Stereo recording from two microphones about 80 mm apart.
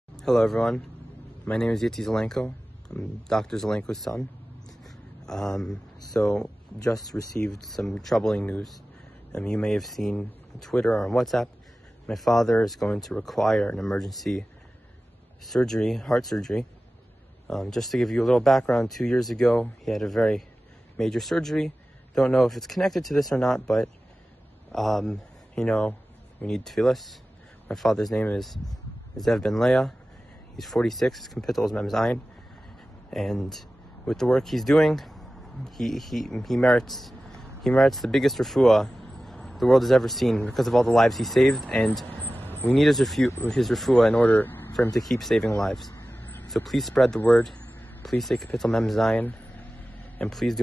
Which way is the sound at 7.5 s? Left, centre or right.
Centre.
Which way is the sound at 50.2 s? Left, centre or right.
Centre.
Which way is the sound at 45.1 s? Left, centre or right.
Centre.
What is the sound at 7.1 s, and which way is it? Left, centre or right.
Speech, left.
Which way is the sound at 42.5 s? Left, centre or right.
Left.